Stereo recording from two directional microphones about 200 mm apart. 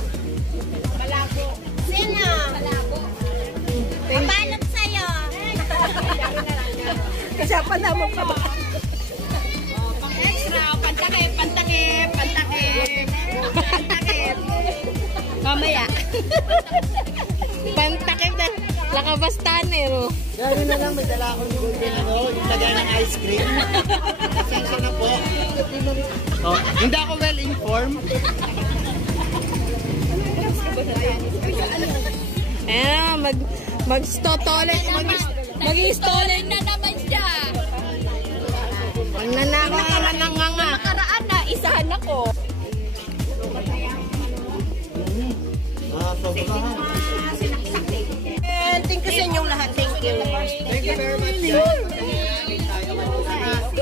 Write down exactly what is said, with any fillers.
Malabo. Sino? Malabo. Mabalap sa'yo. Kasi pa naman pa ba? Extra, pantakip, pantakip, pantakip. Pantakip. Mamaya. Pantakip na. Lakabastan eh, no? Gano'n na lang, may dala akong golden, ano, yung lagay ng ice cream. Pasensya na po. Oh, hindi ako well-informed. Ayan, mag, mag-stolen, mag-stolen na naman siya. Magnanakaw naman ng nga nga. Nakaraan na, isahan ako. Ah, sobrang. Thank you sa inyong lahat. Thank you. Thank you very much.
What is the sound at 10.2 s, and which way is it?
Music, 25° left (ahead or behind).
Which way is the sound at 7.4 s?
15° right (ahead or behind).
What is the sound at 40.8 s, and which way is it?
Music, 20° right (ahead or behind).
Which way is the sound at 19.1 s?
15° right (ahead or behind).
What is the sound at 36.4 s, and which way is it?
Music, 30° left (ahead or behind).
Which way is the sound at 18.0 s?
10° right (ahead or behind).